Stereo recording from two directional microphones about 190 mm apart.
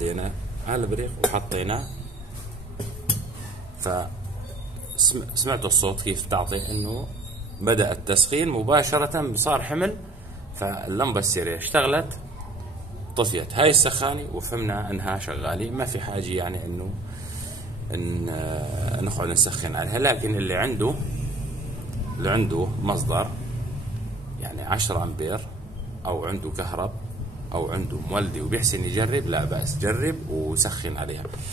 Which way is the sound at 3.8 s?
20° right (ahead or behind).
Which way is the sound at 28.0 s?
5° right (ahead or behind).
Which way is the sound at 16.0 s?
30° right (ahead or behind).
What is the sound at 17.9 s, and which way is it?
Speech, 20° right (ahead or behind).